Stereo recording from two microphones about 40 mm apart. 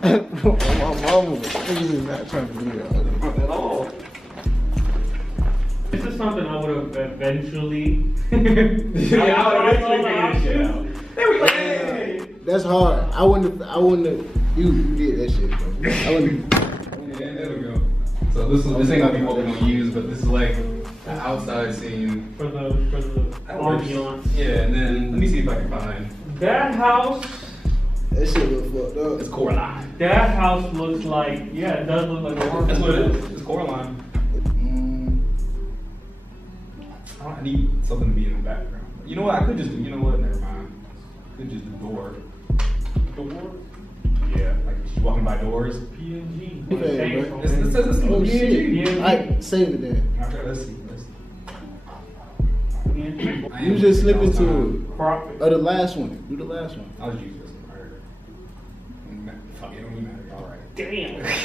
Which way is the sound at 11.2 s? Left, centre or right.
Left.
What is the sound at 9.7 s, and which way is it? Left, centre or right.
Speech, centre.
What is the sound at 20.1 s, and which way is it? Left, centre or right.
A man's voice, centre.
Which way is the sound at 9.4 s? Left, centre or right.
Centre.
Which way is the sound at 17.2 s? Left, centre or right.
Centre.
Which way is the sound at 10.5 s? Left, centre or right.
Centre.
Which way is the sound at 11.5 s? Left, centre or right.
Centre.